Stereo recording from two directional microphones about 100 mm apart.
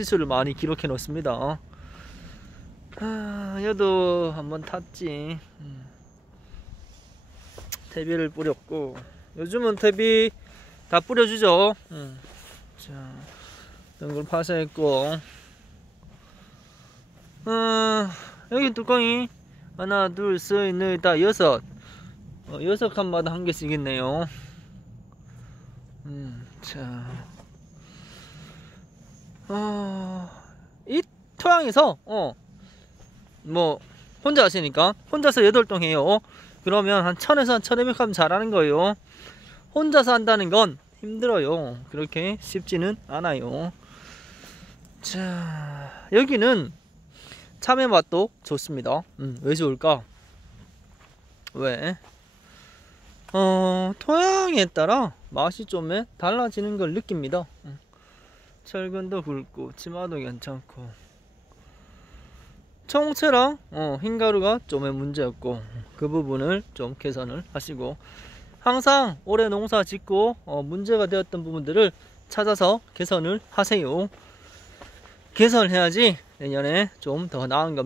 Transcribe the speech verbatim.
수를 많이 기록해 놓습니다. 어? 아, 여도 한번 탔지. 음. 퇴비를 뿌렸고, 요즘은 퇴비 다 뿌려주죠. 음. 자, 등굴 파쇄했고, 어, 여기 뚜껑이 하나, 둘, 셋, 넷, 다 여섯, 어, 여섯 칸마다 한 개씩 있네요. 음, 자, 어, 이 토양에서 어, 뭐 혼자 하시니까 혼자서 여덟 동 해요. 그러면 한 천에서 한 천이백 하면 잘하는 거예요. 혼자서 한다는 건 힘들어요. 그렇게 쉽지는 않아요. 자, 여기는 참외 맛도 좋습니다. 음, 왜 좋을까? 왜? 어, 토양에 따라 맛이 좀 달라지는 걸 느낍니다. 음. 철근도 굵고 치마도 괜찮고, 청채랑 어, 흰가루가 좀의 문제였고, 그 부분을 좀 개선을 하시고, 항상 올해 농사 짓고 어, 문제가 되었던 부분들을 찾아서 개선을 하세요. 개선해야지 내년에 좀 더 나은 겁니다.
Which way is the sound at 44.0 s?
5° left (ahead or behind).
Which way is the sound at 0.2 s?
20° left (ahead or behind).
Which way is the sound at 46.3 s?
35° left (ahead or behind).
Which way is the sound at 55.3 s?
35° left (ahead or behind).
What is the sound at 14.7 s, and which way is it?
Speech, 20° left (ahead or behind).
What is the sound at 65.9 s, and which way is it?
Speech, centre (ahead or behind).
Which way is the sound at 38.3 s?
20° left (ahead or behind).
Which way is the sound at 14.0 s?
45° left (ahead or behind).